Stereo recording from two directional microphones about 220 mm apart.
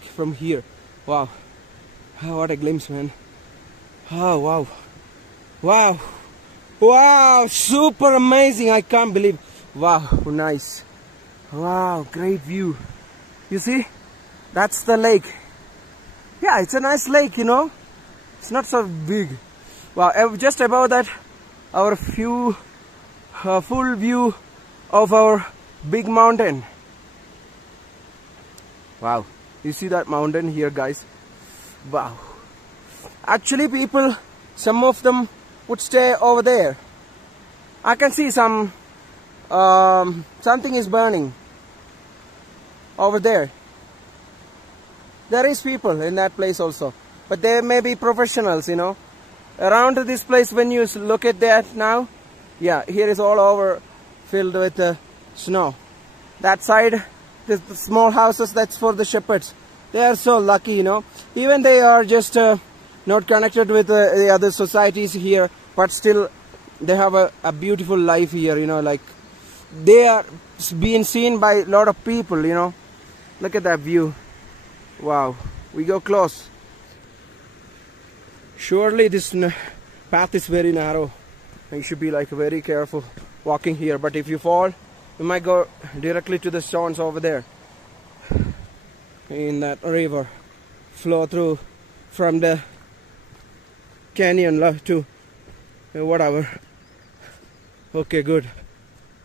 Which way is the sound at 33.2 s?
10° right (ahead or behind).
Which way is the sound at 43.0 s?
15° right (ahead or behind).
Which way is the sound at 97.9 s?
35° right (ahead or behind).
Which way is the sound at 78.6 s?
35° right (ahead or behind).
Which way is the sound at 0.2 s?
25° right (ahead or behind).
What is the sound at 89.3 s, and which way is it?
Speech, 30° right (ahead or behind).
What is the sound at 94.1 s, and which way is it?
Speech, 40° right (ahead or behind).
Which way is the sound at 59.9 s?
20° right (ahead or behind).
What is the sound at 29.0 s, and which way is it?
Speech, 10° right (ahead or behind).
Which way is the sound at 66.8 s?
20° right (ahead or behind).